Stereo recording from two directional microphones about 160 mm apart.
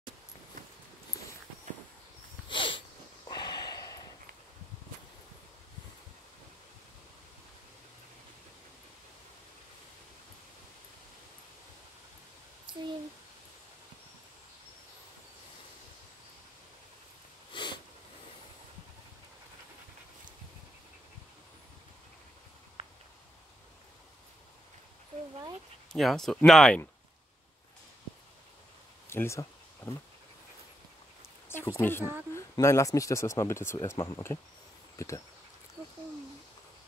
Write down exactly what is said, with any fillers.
Sehen. So weit? Ja, so. Nein! Elisa, warte mal. Ich Darf guck ich mich. Sagen? Nein, lass mich das erstmal bitte zuerst machen, okay? Bitte.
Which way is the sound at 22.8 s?
35° right (ahead or behind).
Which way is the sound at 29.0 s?
15° left (ahead or behind).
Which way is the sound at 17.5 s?
30° left (ahead or behind).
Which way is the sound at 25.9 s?
Centre (ahead or behind).